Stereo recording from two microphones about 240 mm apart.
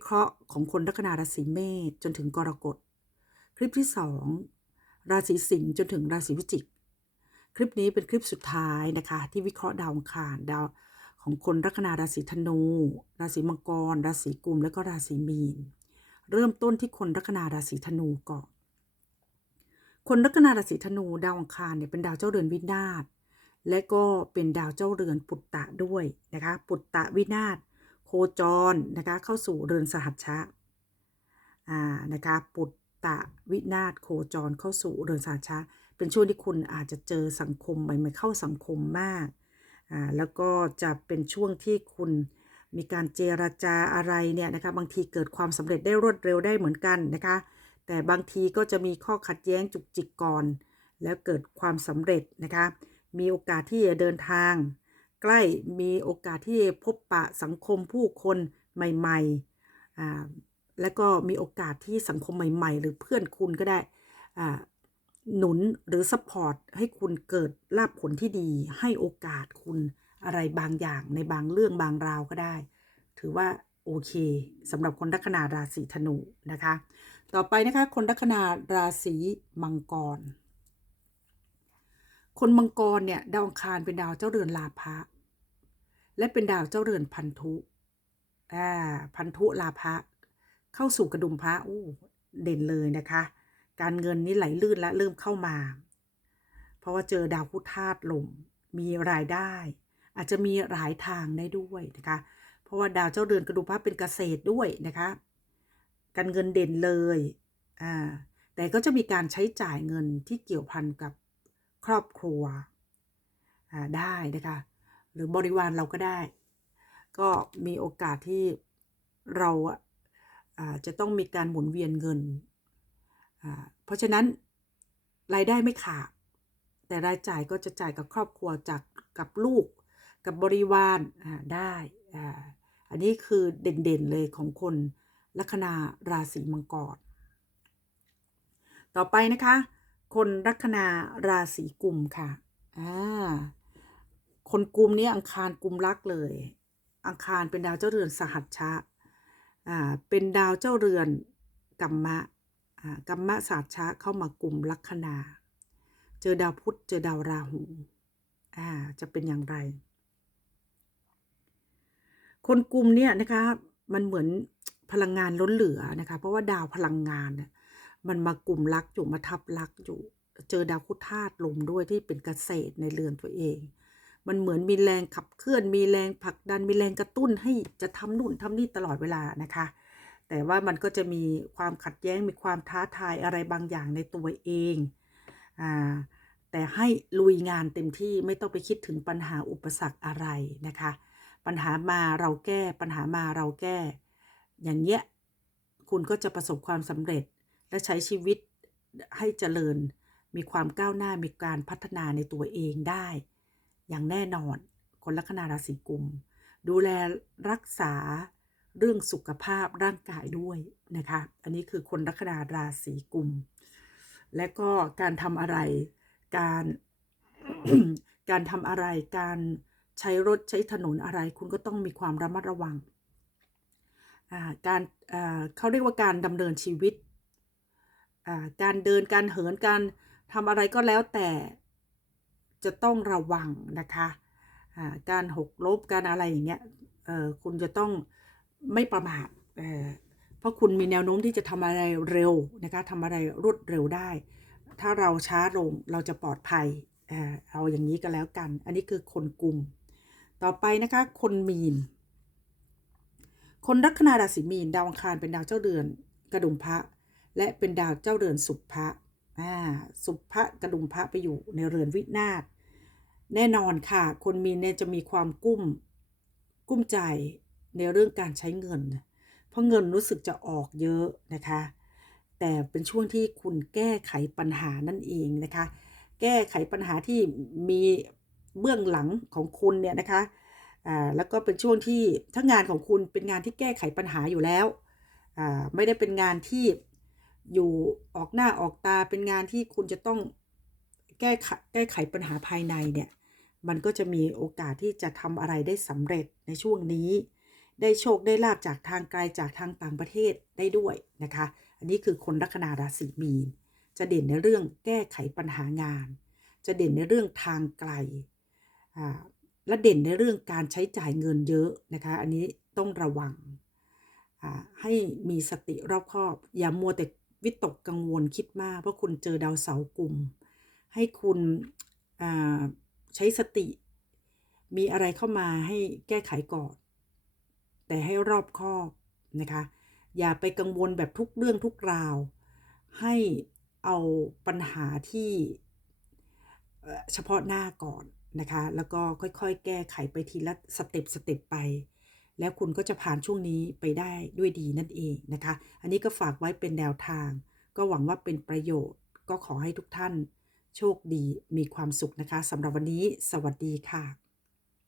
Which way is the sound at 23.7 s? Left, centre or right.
Centre.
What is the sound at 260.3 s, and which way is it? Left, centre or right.
Speech, centre.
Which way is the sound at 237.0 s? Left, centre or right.
Centre.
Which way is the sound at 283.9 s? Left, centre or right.
Centre.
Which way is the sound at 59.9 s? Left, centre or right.
Centre.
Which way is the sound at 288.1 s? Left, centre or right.
Centre.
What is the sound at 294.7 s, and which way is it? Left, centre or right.
Speech, centre.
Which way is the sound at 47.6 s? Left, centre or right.
Centre.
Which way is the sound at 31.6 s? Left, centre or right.
Centre.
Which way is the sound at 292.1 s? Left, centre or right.
Right.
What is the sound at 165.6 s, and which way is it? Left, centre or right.
Speech, centre.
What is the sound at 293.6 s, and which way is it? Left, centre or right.
Speech, centre.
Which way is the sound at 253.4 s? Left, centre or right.
Centre.